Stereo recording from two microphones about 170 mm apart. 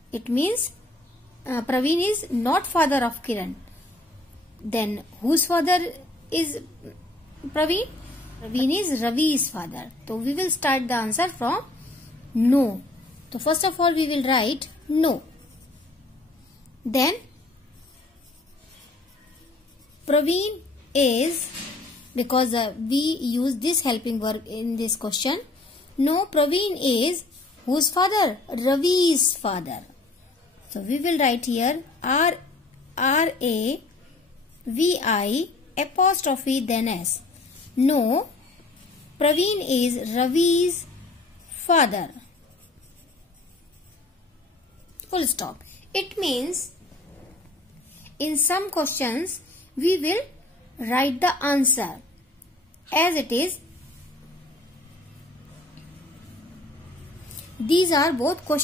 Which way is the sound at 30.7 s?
45° left (ahead or behind).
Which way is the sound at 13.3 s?
30° left (ahead or behind).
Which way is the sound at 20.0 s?
40° left (ahead or behind).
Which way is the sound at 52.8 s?
10° left (ahead or behind).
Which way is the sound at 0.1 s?
10° left (ahead or behind).